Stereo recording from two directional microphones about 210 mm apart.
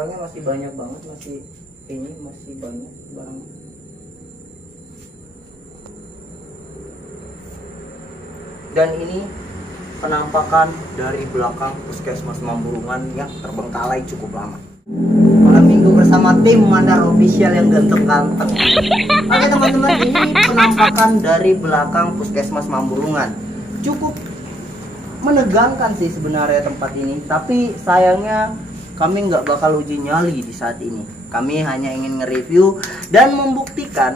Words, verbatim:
Barangnya masih banyak banget, masih ini masih banyak barang. Dan ini penampakan dari belakang Puskesmas Mamburungan yang terbengkalai cukup lama. Malam minggu bersama tim Mandar Official yang ganteng-ganteng. Oke teman-teman, ini penampakan dari belakang Puskesmas Mamburungan. Cukup menegangkan sih sebenarnya tempat ini, tapi sayangnya kami nggak bakal uji nyali di saat ini. Kami hanya ingin nge-review dan membuktikan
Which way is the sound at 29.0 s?
20° right (ahead or behind).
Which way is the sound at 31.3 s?
5° left (ahead or behind).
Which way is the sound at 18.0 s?
Centre (ahead or behind).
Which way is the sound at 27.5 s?
10° right (ahead or behind).